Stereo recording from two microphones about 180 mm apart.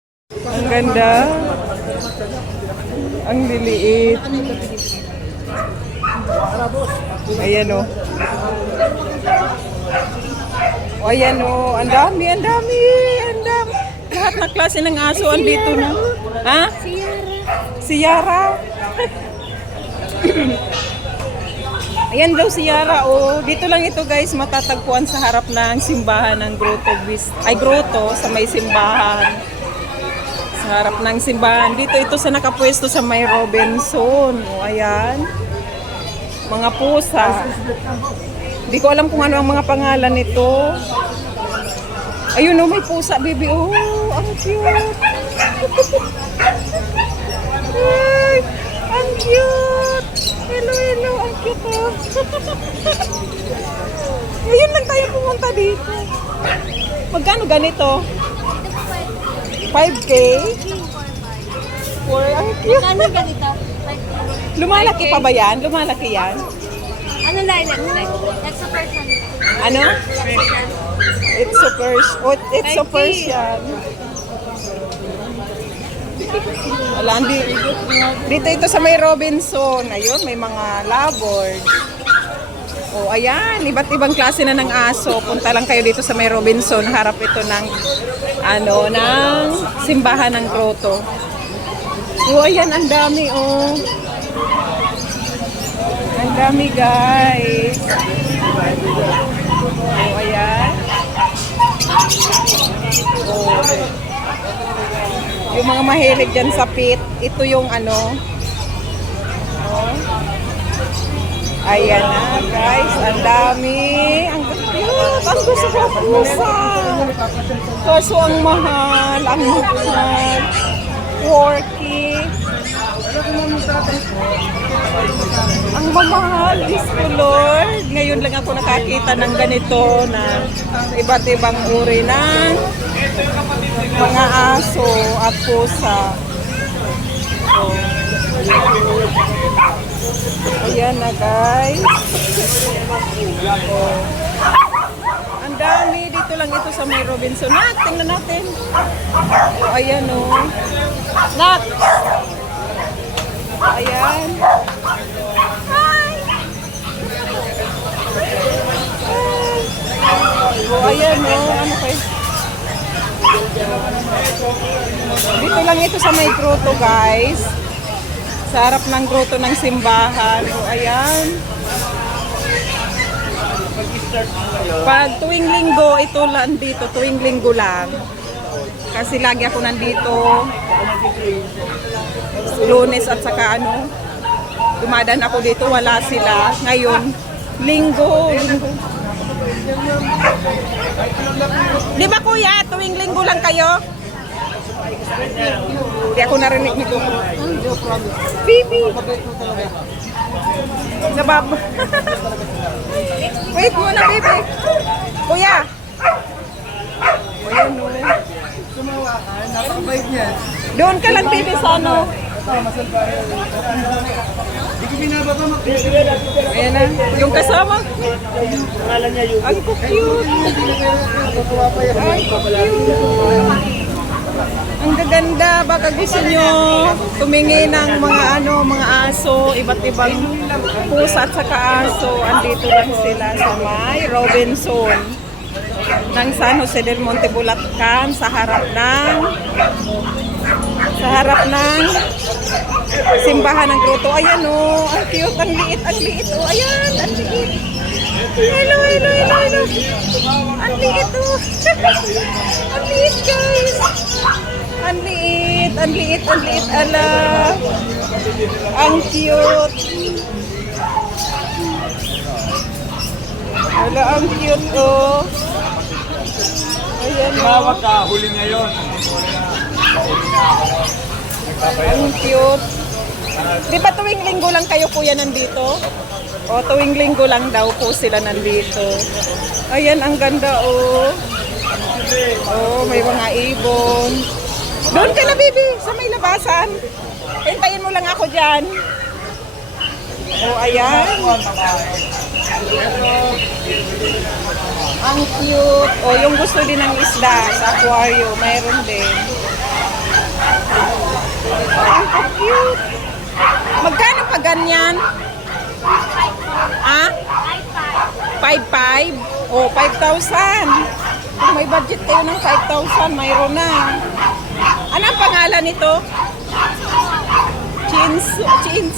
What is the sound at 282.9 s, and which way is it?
Speech, centre (ahead or behind).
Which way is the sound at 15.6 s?
45° right (ahead or behind).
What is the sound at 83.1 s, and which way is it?
A woman's voice, 20° right (ahead or behind).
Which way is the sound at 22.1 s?
15° right (ahead or behind).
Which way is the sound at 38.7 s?
20° right (ahead or behind).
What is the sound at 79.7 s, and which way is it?
A woman's voice, 5° right (ahead or behind).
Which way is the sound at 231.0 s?
15° right (ahead or behind).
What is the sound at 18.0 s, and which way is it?
A woman's voice, 15° right (ahead or behind).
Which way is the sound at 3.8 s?
25° right (ahead or behind).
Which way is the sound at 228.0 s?
20° right (ahead or behind).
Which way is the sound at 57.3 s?
15° right (ahead or behind).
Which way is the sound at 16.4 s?
20° right (ahead or behind).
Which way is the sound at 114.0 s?
10° right (ahead or behind).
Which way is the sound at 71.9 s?
15° right (ahead or behind).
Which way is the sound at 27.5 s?
25° right (ahead or behind).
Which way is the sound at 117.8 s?
20° right (ahead or behind).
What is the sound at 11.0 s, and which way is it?
A woman's voice, 15° right (ahead or behind).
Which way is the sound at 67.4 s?
50° right (ahead or behind).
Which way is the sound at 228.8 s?
25° right (ahead or behind).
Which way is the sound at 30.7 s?
25° right (ahead or behind).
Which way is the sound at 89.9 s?
20° right (ahead or behind).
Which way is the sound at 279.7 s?
10° right (ahead or behind).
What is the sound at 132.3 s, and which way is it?
Speech, 70° right (ahead or behind).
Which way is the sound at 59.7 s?
15° right (ahead or behind).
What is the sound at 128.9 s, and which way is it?
Speech, 80° right.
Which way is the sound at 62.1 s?
20° right (ahead or behind).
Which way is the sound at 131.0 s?
65° right (ahead or behind).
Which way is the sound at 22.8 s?
20° right (ahead or behind).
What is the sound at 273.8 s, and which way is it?
Speech, 20° right (ahead or behind).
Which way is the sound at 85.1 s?
10° right (ahead or behind).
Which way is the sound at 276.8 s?
20° right (ahead or behind).